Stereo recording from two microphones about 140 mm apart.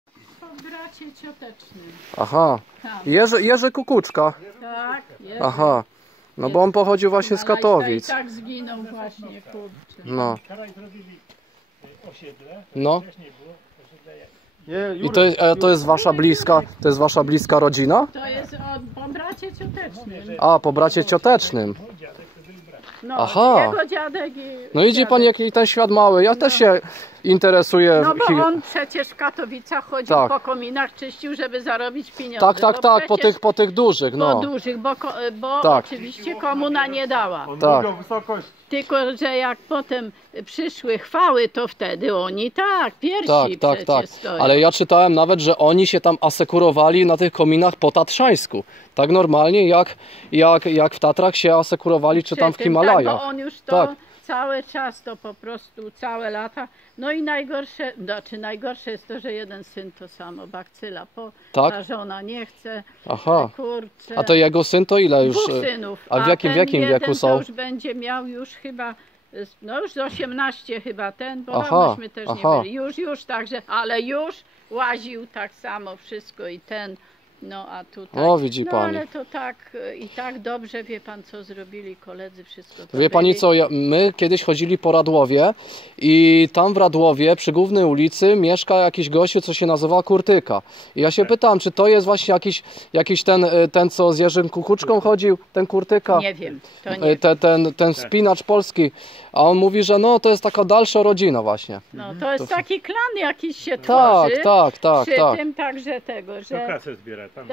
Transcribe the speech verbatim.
Bracie cioteczny. Aha. Jerzy, Jerzy Kukuczka. Tak, Jerzy. Aha. No bo on pochodził właśnie z Katowic. I tak zginął właśnie, kurczę. No. No. I to jest, to jest wasza bliska, to jest wasza bliska rodzina? To jest od, po bracie ciotecznym. A, po bracie ciotecznym. No, aha. Jego dziadek i... No idzie pan, jaki ten świat mały. Ja no. też się interesuję. No bo on przecież w Katowicach chodził tak. po kominach, czyścił, żeby zarobić pieniądze. Tak, tak, tak, po tych, po tych dużych. No. Po dużych, bo, bo tak. oczywiście komuna nie dała. Tak. Tylko, że jak potem przyszły chwały, to wtedy oni tak, pierwsi tak, tak, tak. stoją. Ale ja czytałem nawet, że oni się tam asekurowali na tych kominach po tatrzańsku. Tak normalnie jak, jak, jak w Tatrach się asekurowali, czy tam w Himalajach. Tak, bo on już to tak. cały czas, to po prostu całe lata. No i najgorsze, znaczy najgorsze jest to, że jeden syn to samo, bakcyla, po, tak? ta żona nie chce. Aha. Kurczę. A to jego syn to ile już? Dwóch synów. A w jakim, w jakim wieku są? To już będzie miał już chyba, no już osiemnaście chyba ten, bo myśmy też aha. nie byli. Już, już także, ale już łaził tak samo wszystko i ten. No a tutaj, o, widzi no pani. Ale to tak i tak dobrze, wie pan, co zrobili koledzy, wszystko to wie pani byli. Co, ja, my kiedyś chodzili po Radłowie i tam w Radłowie przy głównej ulicy mieszka jakiś gościu, co się nazywa Kurtyka. I ja się pytam, czy to jest właśnie jakiś, jakiś ten, ten, co z Jerzym Kukuczką chodził, ten Kurtyka? Nie wiem, to nie Te, ten, ten wspinacz polski, a on mówi, że no to jest taka dalsza rodzina właśnie. No to jest to... taki klan jakiś się tworzy. Tak, tak, tak. Przy tak. tym także tego, że...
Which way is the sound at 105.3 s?
5° right (ahead or behind).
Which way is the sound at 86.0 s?
40° left (ahead or behind).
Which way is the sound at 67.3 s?
10° left (ahead or behind).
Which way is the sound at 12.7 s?
45° left (ahead or behind).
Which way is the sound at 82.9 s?
35° left (ahead or behind).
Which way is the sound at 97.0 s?
35° left (ahead or behind).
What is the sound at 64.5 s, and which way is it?
Speech, 40° left (ahead or behind).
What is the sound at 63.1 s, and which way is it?
Speech, 40° left (ahead or behind).